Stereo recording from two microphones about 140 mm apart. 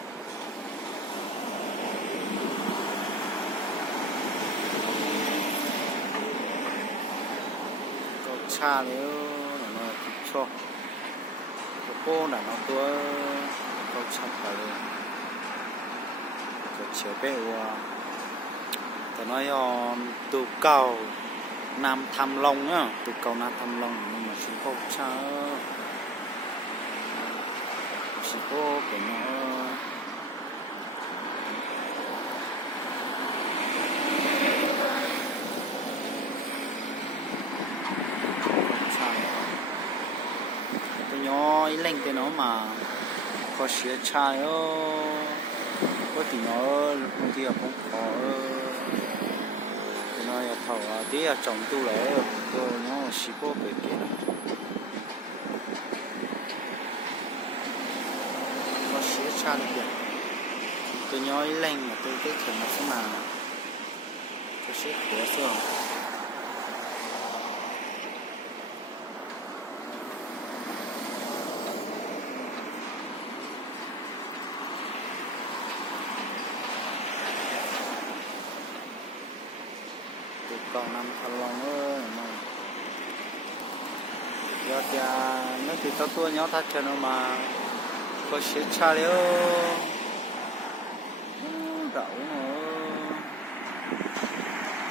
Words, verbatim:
xa nếu nó kịp cho cái cô là nó tua câu chặt vào rồi cái chế bể và thì nói là tụ cầu Nam Tham Long nhá, tụ cầu Nam Tham Long nhưng mà chỉ câu xa chỉ có cái nó nó lên cái nó mà có sửa chai có thì nó không thì cũng có cái nó là thầu à tí là trồng tu lấy rồi nó chỉ có cái cái có sửa chai được tôi nhớ lên mà tôi cái thằng nó sẽ mà tôi sẽ khỏe xương còn Nam Tham Long ơi mà giờ thì nó thì tao tua nhau thắt cho nó mà có sẽ cha liêu đậu nó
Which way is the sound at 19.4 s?
5° right (ahead or behind).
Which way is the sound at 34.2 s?
55° left (ahead or behind).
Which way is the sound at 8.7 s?
5° right (ahead or behind).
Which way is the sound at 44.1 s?
10° right (ahead or behind).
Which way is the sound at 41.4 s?
5° right (ahead or behind).